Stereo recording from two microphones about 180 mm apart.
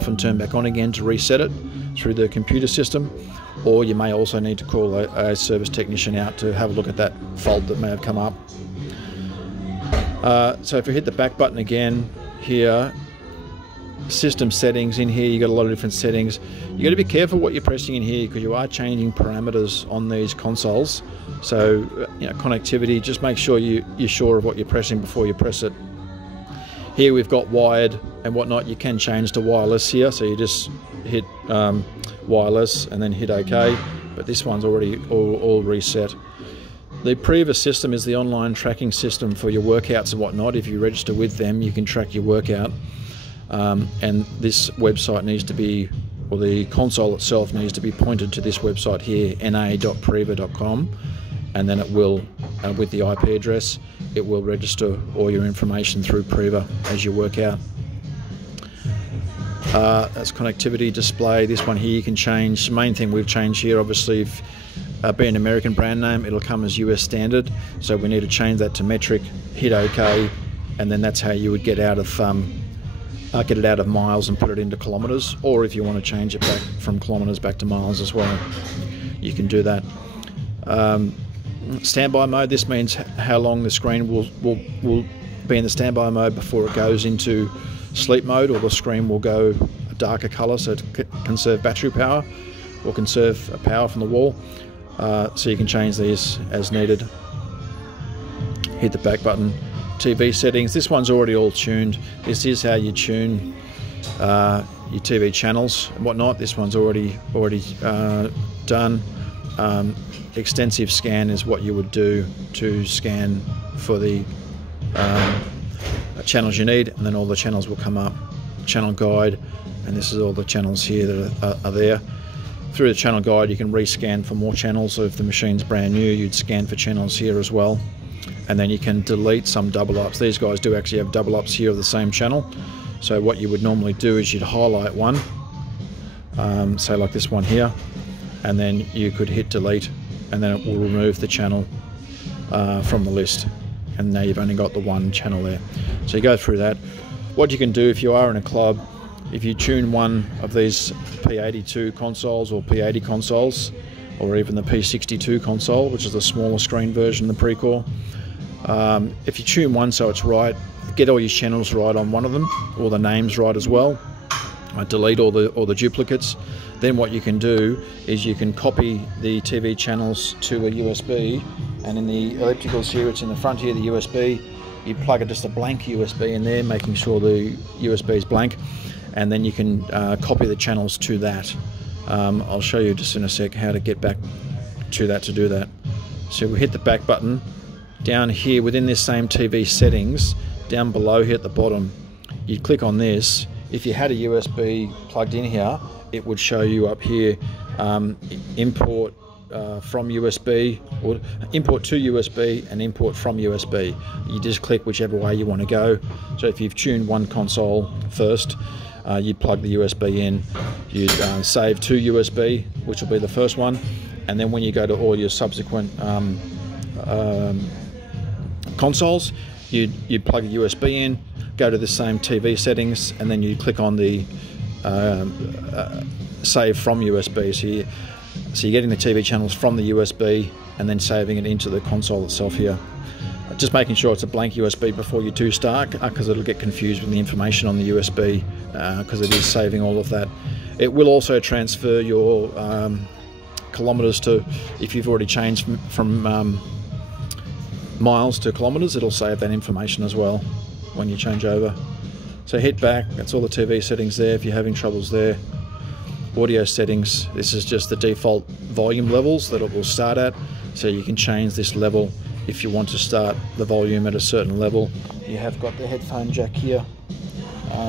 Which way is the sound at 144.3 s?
45° right (ahead or behind).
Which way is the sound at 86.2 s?
35° right (ahead or behind).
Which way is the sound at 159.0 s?
60° right (ahead or behind).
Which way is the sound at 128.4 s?
45° right (ahead or behind).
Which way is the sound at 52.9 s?
35° right (ahead or behind).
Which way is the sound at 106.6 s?
55° right (ahead or behind).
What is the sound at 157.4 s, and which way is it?
Speech, 55° right (ahead or behind).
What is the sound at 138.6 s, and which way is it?
Speech, 35° right (ahead or behind).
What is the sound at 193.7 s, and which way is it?
Speech, 35° right (ahead or behind).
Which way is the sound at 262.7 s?
50° right (ahead or behind).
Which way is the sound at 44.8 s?
35° right (ahead or behind).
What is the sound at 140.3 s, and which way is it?
Speech, 40° right (ahead or behind).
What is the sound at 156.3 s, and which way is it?
Speech, 35° right (ahead or behind).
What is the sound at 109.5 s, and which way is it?
Speech, 40° right (ahead or behind).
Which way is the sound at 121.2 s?
90° right.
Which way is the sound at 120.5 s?
40° right (ahead or behind).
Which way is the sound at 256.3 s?
40° right (ahead or behind).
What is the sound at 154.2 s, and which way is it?
Speech, 40° right (ahead or behind).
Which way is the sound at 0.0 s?
30° right (ahead or behind).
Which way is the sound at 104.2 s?
40° right (ahead or behind).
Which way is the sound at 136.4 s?
75° right (ahead or behind).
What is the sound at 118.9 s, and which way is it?
Speech, 45° right (ahead or behind).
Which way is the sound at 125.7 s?
40° right (ahead or behind).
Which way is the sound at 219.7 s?
35° right (ahead or behind).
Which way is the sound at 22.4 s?
35° right (ahead or behind).